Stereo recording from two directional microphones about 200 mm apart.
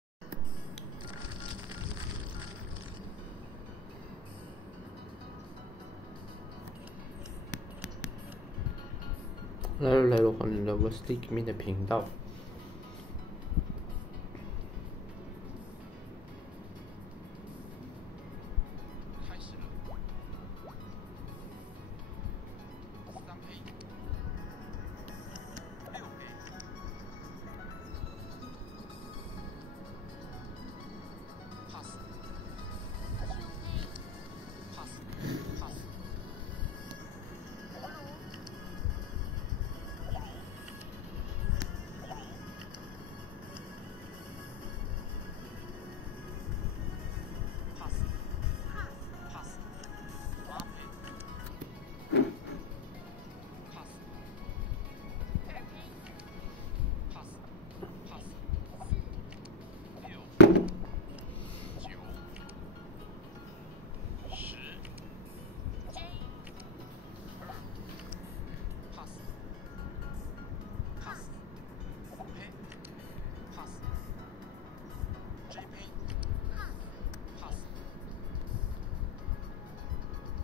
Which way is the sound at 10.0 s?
Centre (ahead or behind).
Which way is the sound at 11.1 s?
25° left (ahead or behind).